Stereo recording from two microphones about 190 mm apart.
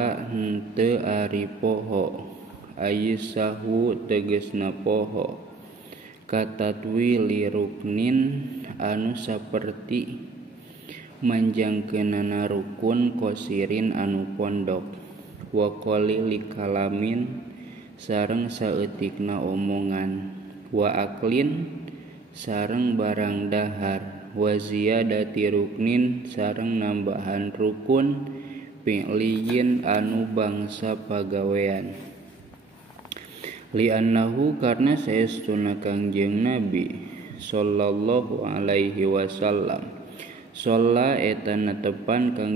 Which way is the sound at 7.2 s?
45° right (ahead or behind).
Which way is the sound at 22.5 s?
45° right (ahead or behind).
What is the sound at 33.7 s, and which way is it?
A man's voice, 40° right (ahead or behind).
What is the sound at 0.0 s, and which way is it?
Speech, 45° right (ahead or behind).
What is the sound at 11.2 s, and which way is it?
Speech, 45° right (ahead or behind).